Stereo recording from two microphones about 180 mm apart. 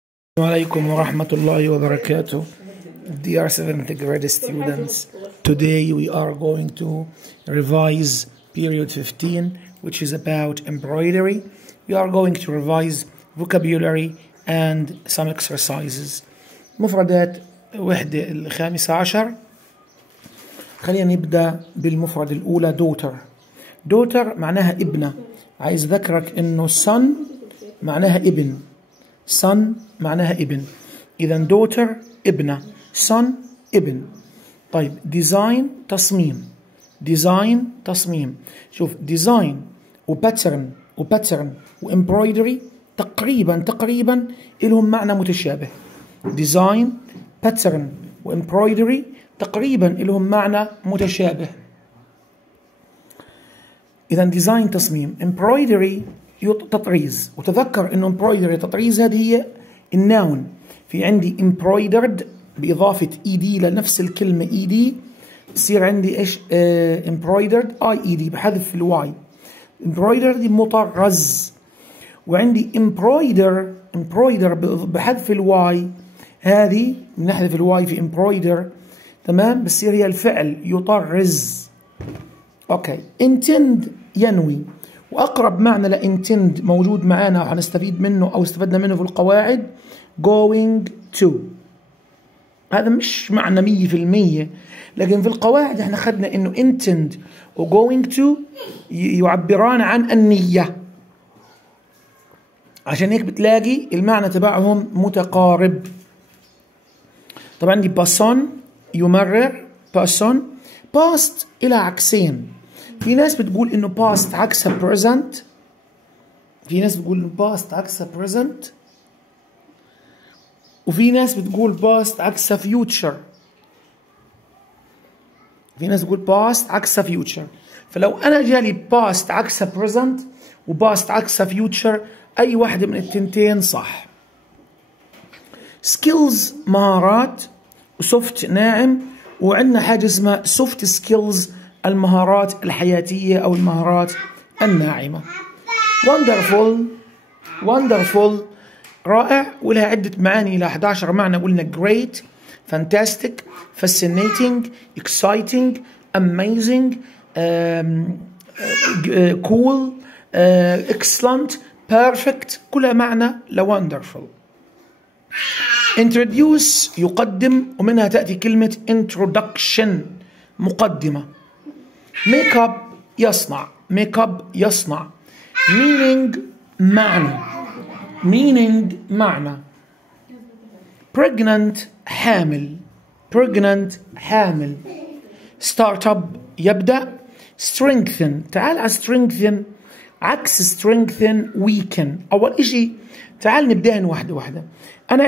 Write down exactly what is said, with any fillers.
Assalamualaikum wa rahmatullahi wa barakatuh. Dear seventh grade students, today we are going to revise period fifteen, which is about embroidery. We are going to revise vocabulary and some exercises. مفردات وحدة الخامسة عشر. خلينا نبدأ بالمفرد الأولى daughter. daughter معناها ابنة. عايز ذكرك إنه son معناها ابن. son معناها ابن. إذا daughter ابنة. son ابن. طيب design تصميم. design تصميم. شوف design وباترن وباترن وامبرويدري تقريبا تقريبا لهم معنى متشابه. design pattern وامبرويدري تقريبا لهم معنى متشابه. إذا design تصميم، embroidery تطريز، وتذكر إنه embroidery تطريز هذه هي الناون. في عندي embroidered بإضافة ed لنفس الكلمة ed يصير عندي إيش؟ آه embroidered ied بحذف الواي. embroidered مطرز، وعندي embroider embroider بحذف الواي، هذه بنحذف الواي في embroider تمام، بتصير هي الفعل يطرز. اوكي intend ينوي، واقرب معنى ل intend موجود معنا وحنستفيد منه او استفدنا منه في القواعد going to. هذا مش معنى مية في المية، لكن في القواعد احنا اخذنا انه intend و going to يعبران عن النية، عشان هيك بتلاقي المعنى تبعهم متقارب. طبعا عندي باسون يمرر، باسون باست إلى عكسين. في ناس بتقول إنه باست عكسها present، في ناس بتقول إنه باست عكسها present، وفي ناس بتقول باست عكسها future. في ناس بتقول باست عكسها future. فلو أنا جالي باست عكسها present وباست عكسها future، أي واحدة من التنتين صح. skills مهارات، وسوفت ناعم، وعندنا حاجة اسمها soft skills المهارات الحياتية أو المهارات الناعمة. wonderful wonderful رائع، ولها عدة معاني إلى أحد عشر معنى. قلنا great fantastic fascinating exciting amazing um, uh, cool uh, excellent perfect، كلها معنى ل wonderful. introduce يقدم، ومنها تأتي كلمة introduction مقدمة. make up يصنع، make up يصنع. meaning معنى، meaning معنى. pregnant حامل، pregnant حامل. start up يبدأ. strengthen، تعال على strengthen، عكس strengthen weaken. أول إشي تعال نبدأ واحدة واحدة. أنا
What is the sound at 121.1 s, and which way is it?
Speech, 45° left (ahead or behind).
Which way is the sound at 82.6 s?
15° left (ahead or behind).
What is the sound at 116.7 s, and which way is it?
Speech, 40° left (ahead or behind).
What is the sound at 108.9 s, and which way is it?
Speech, 10° left (ahead or behind).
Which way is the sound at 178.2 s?
30° right (ahead or behind).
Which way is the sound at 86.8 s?
20° left (ahead or behind).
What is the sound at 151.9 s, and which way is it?
Speech, centre (ahead or behind).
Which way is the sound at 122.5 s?
15° left (ahead or behind).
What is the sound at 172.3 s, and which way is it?
Speech, centre (ahead or behind).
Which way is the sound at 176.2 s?
20° right (ahead or behind).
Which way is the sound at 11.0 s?
15° right (ahead or behind).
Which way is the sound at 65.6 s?
15° left (ahead or behind).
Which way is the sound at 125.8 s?
20° left (ahead or behind).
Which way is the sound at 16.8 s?
25° right (ahead or behind).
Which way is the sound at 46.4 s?
Centre (ahead or behind).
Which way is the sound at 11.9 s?
Centre (ahead or behind).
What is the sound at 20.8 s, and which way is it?
Speech, 15° left (ahead or behind).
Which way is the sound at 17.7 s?
Centre (ahead or behind).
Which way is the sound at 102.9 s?
Centre (ahead or behind).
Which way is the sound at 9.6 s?
10° right (ahead or behind).